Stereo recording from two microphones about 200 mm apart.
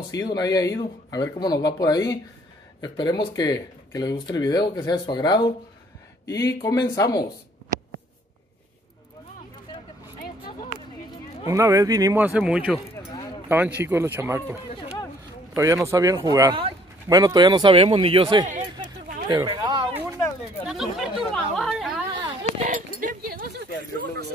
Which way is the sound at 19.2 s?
20° right (ahead or behind).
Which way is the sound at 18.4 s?
40° right (ahead or behind).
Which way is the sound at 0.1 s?
20° left (ahead or behind).